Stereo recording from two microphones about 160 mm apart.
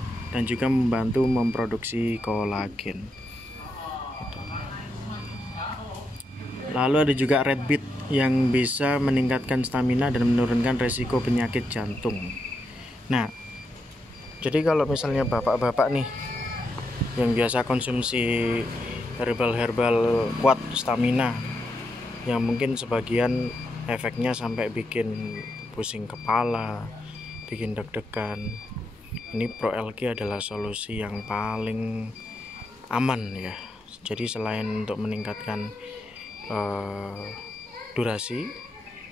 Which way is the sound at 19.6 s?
5° right (ahead or behind).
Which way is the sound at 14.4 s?
5° right (ahead or behind).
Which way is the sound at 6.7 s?
10° right (ahead or behind).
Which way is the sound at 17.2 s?
10° right (ahead or behind).